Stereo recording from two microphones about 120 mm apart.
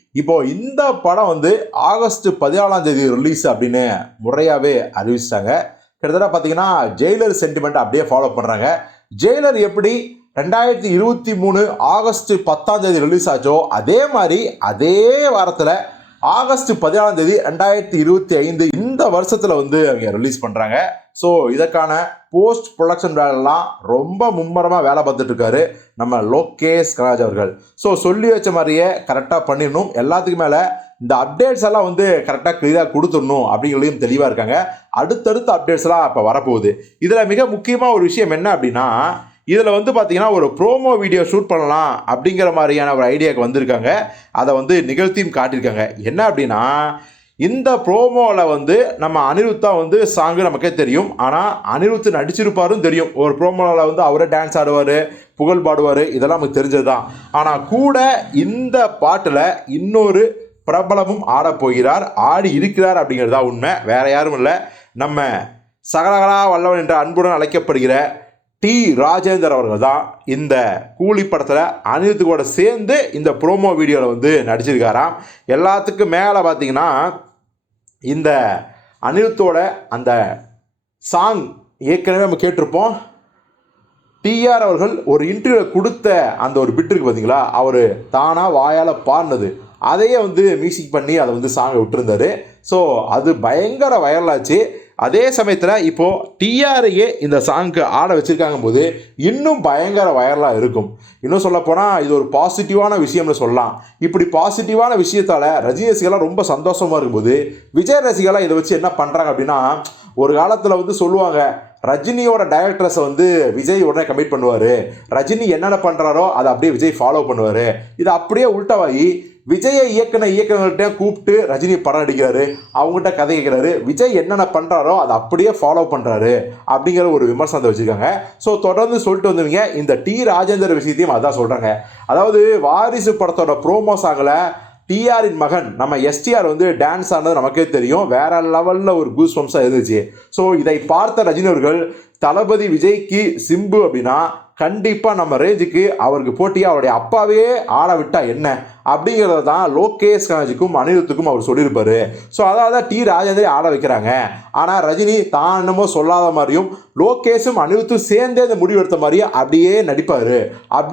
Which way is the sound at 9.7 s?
25° left (ahead or behind).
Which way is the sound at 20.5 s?
10° left (ahead or behind).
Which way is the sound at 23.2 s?
45° left (ahead or behind).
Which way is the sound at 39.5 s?
Centre (ahead or behind).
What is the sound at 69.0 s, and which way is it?
A man's voice, 20° left (ahead or behind).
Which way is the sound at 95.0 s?
5° left (ahead or behind).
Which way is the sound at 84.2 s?
15° left (ahead or behind).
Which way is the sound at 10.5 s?
45° left (ahead or behind).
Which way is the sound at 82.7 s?
20° left (ahead or behind).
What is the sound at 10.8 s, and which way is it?
Speech, 30° left (ahead or behind).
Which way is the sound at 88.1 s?
35° left (ahead or behind).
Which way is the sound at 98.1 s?
35° left (ahead or behind).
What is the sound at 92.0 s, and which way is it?
Speech, 30° left (ahead or behind).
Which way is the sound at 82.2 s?
35° left (ahead or behind).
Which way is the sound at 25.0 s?
25° left (ahead or behind).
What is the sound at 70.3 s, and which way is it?
Speech, 5° left (ahead or behind).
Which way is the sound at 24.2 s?
30° left (ahead or behind).